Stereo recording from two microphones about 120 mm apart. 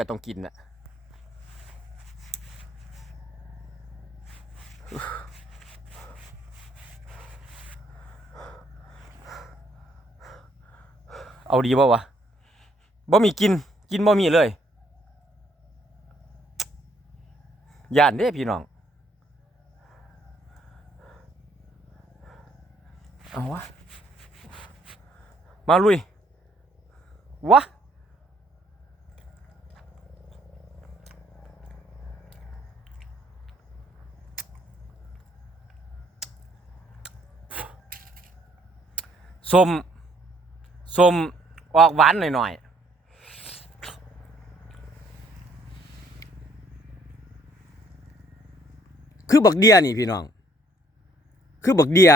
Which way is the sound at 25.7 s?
5° left (ahead or behind).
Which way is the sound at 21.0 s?
5° left (ahead or behind).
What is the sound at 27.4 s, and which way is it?
Speech, 5° right (ahead or behind).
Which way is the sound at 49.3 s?
30° left (ahead or behind).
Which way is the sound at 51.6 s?
25° left (ahead or behind).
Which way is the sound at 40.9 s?
5° right (ahead or behind).